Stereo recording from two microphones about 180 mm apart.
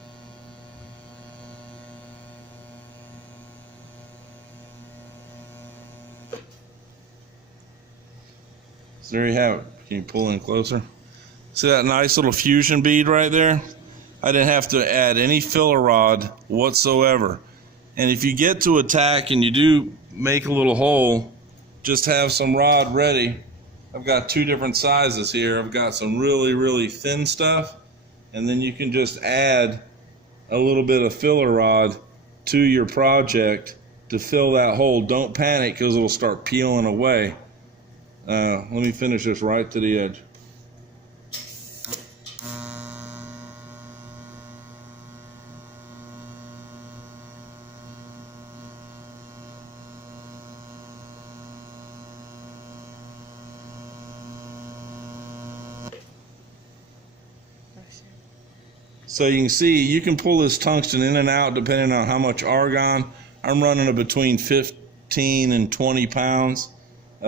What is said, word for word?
So there you have it. Can you pull in closer? See that nice little fusion bead right there? I didn't have to add any filler rod whatsoever. And if you get to a tack and you do make a little hole, just have some rod ready. I've got two different sizes here. I've got some really, really thin stuff, and then you can just add a little bit of filler rod to your project to fill that hole. Don't panic because it'll start peeling away. Uh, let me finish this right to the edge. So you can see you can pull this tungsten in and out depending on how much argon. I'm running it between fifteen and twenty pounds.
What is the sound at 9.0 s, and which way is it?
Speech, 50° right (ahead or behind).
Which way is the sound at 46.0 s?
10° right (ahead or behind).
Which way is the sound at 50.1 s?
15° right (ahead or behind).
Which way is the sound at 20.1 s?
15° right (ahead or behind).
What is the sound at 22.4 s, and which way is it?
Speech, 65° right (ahead or behind).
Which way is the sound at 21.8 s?
50° right (ahead or behind).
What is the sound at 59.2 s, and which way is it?
Speech, 50° right (ahead or behind).